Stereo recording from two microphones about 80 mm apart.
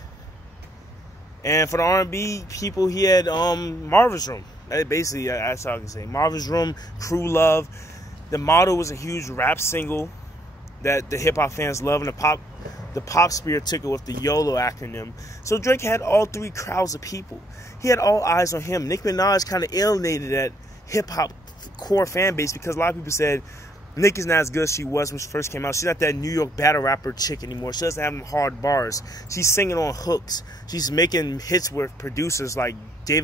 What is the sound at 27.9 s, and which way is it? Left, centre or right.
Speech, left.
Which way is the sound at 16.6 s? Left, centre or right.
Left.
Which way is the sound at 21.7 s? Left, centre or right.
Left.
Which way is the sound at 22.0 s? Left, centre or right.
Left.